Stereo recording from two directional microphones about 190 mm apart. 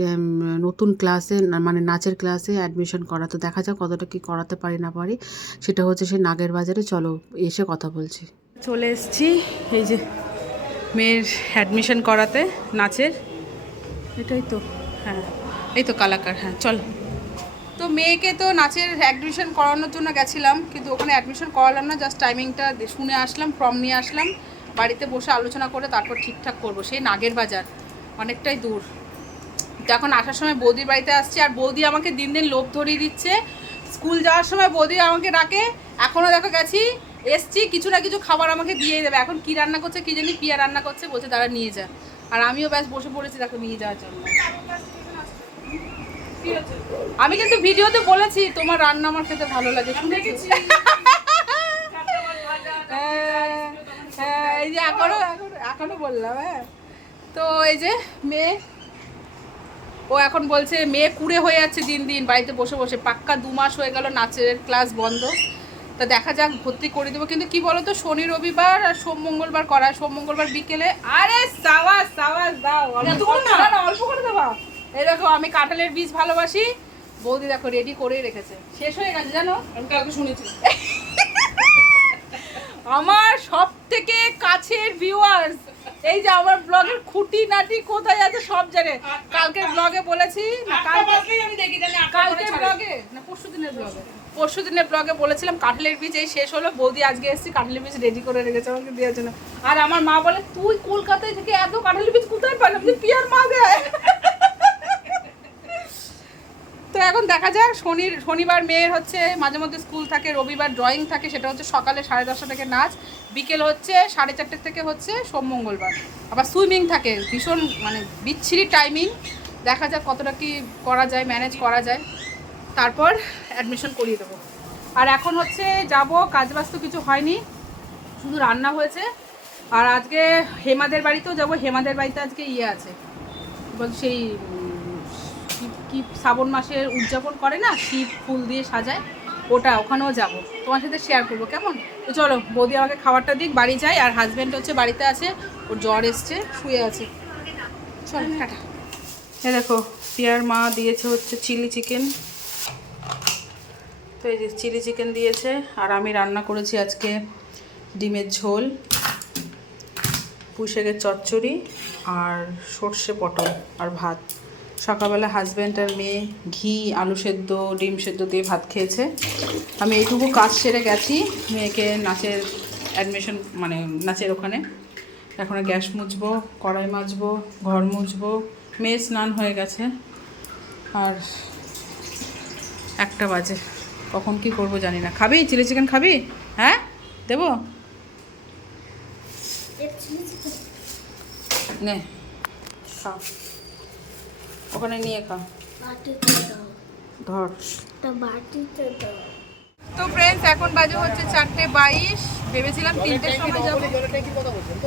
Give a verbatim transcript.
নতুন ক্লাসে মানে নাচের ক্লাসে অ্যাডমিশন করা। তো দেখা যাক কতটা কি করাতে পারি না পারি। সেটা হচ্ছে সেই নাগের বাজারে, চলো এসে কথা বলছি। চলে এসেছি এই যে মেয়ের অ্যাডমিশন করাতে নাচের, এটাই তো, হ্যাঁ এই তো কালাকার, হ্যাঁ চল। তো মেয়েকে তো নাচের অ্যাডমিশন করানোর জন্য গেছিলাম, কিন্তু ওখানে অ্যাডমিশন করালাম না, জাস্ট টাইমিংটা শুনে আসলাম, ফর্ম নিয়ে আসলাম, বাড়িতে বসে আলোচনা করে তারপর ঠিকঠাক করবো। সেই নাগের বাজার অনেকটাই দূর। তো এখন আসার সময় বৌদির বাড়িতে আসছি, আর বৌদি আমাকে দিন দিন লোভ ধরিয়ে দিচ্ছে। স্কুল যাওয়ার সময় বৌদি আমাকে ডাকে, এখনও দেখো গেছি এসছি, কিছু না কিছু খাবার আমাকে দিয়েই দেবে। এখন কী রান্না করছে কী জানি, পিয়া রান্না করছে, বলছে তারা নিয়ে যা, আর আমিও ব্যাস বসে পড়েছি দেখো নিয়ে যাওয়ার জন্য। আমি কিন্তু ভিডিওতে বলেছি তোমার রান্না আমার খেতে ভালো লাগে, শুনেছি। হ্যাঁ এই যে এখনো এখনো বললাম। হ্যাঁ তো এই যে মেয়ে, ও এখন বলছে মেয়ে কুড়ে হয়ে যাচ্ছে দিন দিন বাড়িতে বসে বসে, পাক্কা দু মাস হয়ে গেল নাচের ক্লাস বন্ধ। তা দেখা যাক ভর্তি করে দেবো, কিন্তু কি বলো তো শনি রবিবার আর সোম মঙ্গলবার করায়, সোম মঙ্গলবার বিকেলে। আরে সাওয়াস সাওয়াস দাও, অল্প করে দেবা। এই দেখো আমি কাঁঠালের বীজ ভালোবাসি, বৌদি দেখো রেডি করে রেখেছে, শেষ হয়ে গেছে জানো, আমি কালকে শুনেছি। আমার সব থেকে কাছের ভিউয়ার্স, এই যে আমার ব্লগের খুঁটি নাটি কোথায় আছে সব জানে। কালকের ব্লগে বলেছি না, কালকের ব্লগে না পরশু দিনের ব্লগে পরশু দিনের ব্লগে বলেছিলাম কাঁঠালের বীজ এই শেষ হলো, বৌদি আজকে এসেছি কাঁঠালের বীজ রেডি করে রেখেছে আমাকে দেওয়ার জন্য। আর আমার মা বলে তুই কলকাতায় থেকে এত কাঁঠালের বীজ কোথায় পালাম, যে পিয়ার মা দেয়। তো এখন দেখা যাক, শনি শনিবার মেয়ের হচ্ছে মাঝে মধ্যে স্কুল থাকে, রবিবার ড্রয়িং থাকে, সেটা হচ্ছে সকালে সাড়ে দশটা থেকে নাচ, বিকেল হচ্ছে সাড়ে চারটের থেকে হচ্ছে সোম মঙ্গলবার। আবার সুইমিং থাকে, ভীষণ মানে বিচ্ছিরি টাইমিং। দেখা যাক কতটা কি করা যায়, ম্যানেজ করা যায়, তারপর অ্যাডমিশন করিয়ে দেবো। আর এখন হচ্ছে যাব, কাজবাজ তো কিছু হয়নি, শুধু রান্না হয়েছে। আর আজকে হেমাদের বাড়িতেও যাব, হেমাদের বাড়িতে আজকে ইয়ে আছে, বল সেই কি শ্রাবণ মাসের উদযাপন করে না, শিব ফুল দিয়ে সাজায়, ওটা ওখানেও যাব, তোমার সাথে শেয়ার করবো কেমন। তো চলো বৌদি আমাকে খাবারটা দিক, বাড়ি যাই। আর হাজব্যান্ড হচ্ছে বাড়িতে আছে, ওর জ্বর এসছে, শুয়ে আছে। চলো টাটা। এ দেখো পিয়ার মা দিয়েছে হচ্ছে চিলি চিকেন, তো এই যে চিলি চিকেন দিয়েছে। আর আমি রান্না করেছি আজকে ডিমের ঝোল, পুঁই শাকের চচ্চড়ি আর সর্ষে পটল আর ভাত। সকালবেলা হাজব্যান্ড আর মেয়ে ঘি আলু সেদ্ধ ডিম সেদ্ধ দিয়ে ভাত খেয়েছে। আমি এইটুকু কাজ সেরে গেছি মেয়েকে নাচের অ্যাডমিশন মানে নাচের ওখানে। এখন গ্যাস মুছবো, কড়াই মাজবো, ঘর মুছবো, মেয়ে স্নান হয়ে গেছে। আর একটা বাজে, কখন কি করব জানি না। খাবি চিলি চিকেন খাবি? হ্যাঁ দেবো, নে খা, ওখানে নিয়ে খা, ধর। তো ফ্রেন্ডস এখন বাজে হচ্ছে চারটে বাইশ, ভেবেছিলাম তিনটের সময় যাবো।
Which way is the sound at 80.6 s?
Centre (ahead or behind).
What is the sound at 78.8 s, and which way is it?
A woman's voice, 5° left (ahead or behind).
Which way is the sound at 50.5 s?
5° left (ahead or behind).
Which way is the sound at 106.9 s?
Centre (ahead or behind).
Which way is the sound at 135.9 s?
Centre (ahead or behind).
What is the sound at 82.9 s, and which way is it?
A woman's voice, centre (ahead or behind).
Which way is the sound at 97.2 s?
10° right (ahead or behind).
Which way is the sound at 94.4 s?
Centre (ahead or behind).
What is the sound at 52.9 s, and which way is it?
Female singing, 5° left (ahead or behind).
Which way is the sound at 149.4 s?
5° left (ahead or behind).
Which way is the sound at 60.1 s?
Centre (ahead or behind).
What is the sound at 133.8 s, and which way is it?
A woman's voice, centre (ahead or behind).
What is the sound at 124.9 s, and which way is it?
A woman's voice, 5° left (ahead or behind).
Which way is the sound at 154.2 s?
5° left (ahead or behind).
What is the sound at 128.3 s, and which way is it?
A woman's voice, 5° left (ahead or behind).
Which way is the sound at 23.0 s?
Centre (ahead or behind).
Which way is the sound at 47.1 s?
5° left (ahead or behind).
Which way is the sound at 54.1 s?
5° left (ahead or behind).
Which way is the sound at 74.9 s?
10° right (ahead or behind).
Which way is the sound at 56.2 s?
5° left (ahead or behind).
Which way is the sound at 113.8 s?
5° left (ahead or behind).